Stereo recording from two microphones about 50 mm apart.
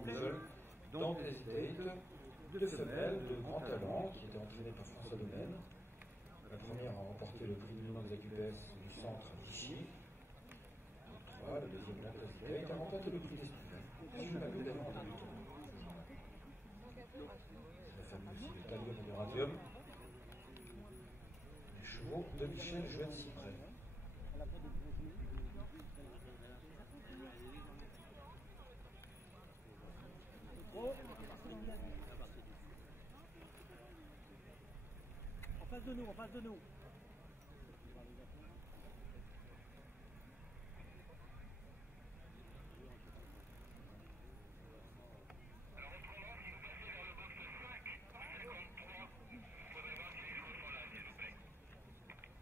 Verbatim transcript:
dans des estates de femelles de grand talent qui étaient entraînées par François Domaine. La première a remporté le prix Numéro des A Q P S du centre ici. Voilà, le deuxième la estate a remporté le prix d'Espinal. Je l'ai vu d'ailleurs en début de la famille aussi le Talion et le Radium. Les chevaux de Michel Joanne-Cyprès. En face de nous, en face de nous. Alors autrement, si vous passez vers le box cinq, cinquante-trois, il faudrait voir si les chevaux sont là, s'il vous plaît.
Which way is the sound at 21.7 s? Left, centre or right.
Left.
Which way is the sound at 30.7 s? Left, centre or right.
Left.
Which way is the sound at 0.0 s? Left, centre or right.
Left.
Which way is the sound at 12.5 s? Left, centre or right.
Left.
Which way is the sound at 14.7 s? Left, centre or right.
Left.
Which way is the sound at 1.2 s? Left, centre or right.
Left.